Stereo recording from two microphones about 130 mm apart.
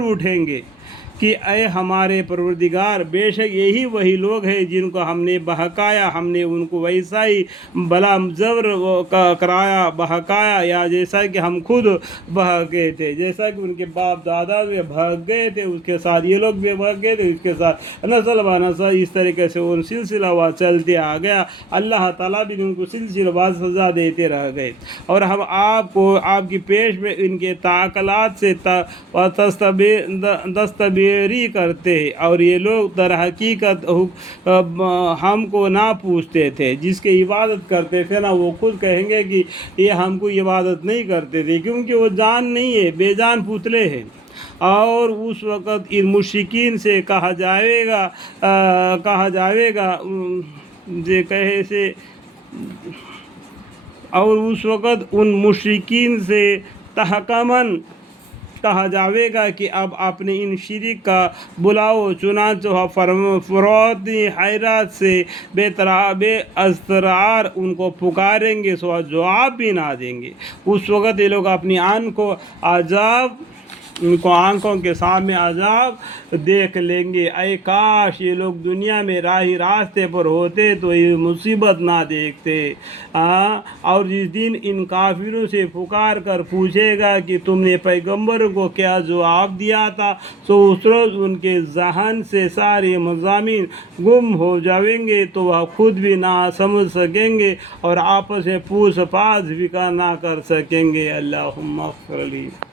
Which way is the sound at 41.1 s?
30° right (ahead or behind).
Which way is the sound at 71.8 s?
25° right (ahead or behind).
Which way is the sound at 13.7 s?
45° right (ahead or behind).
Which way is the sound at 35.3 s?
15° right (ahead or behind).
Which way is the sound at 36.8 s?
30° right (ahead or behind).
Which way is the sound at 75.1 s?
40° right (ahead or behind).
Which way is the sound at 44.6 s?
25° right (ahead or behind).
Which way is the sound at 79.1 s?
55° right (ahead or behind).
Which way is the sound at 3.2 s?
40° left (ahead or behind).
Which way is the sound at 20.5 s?
30° right (ahead or behind).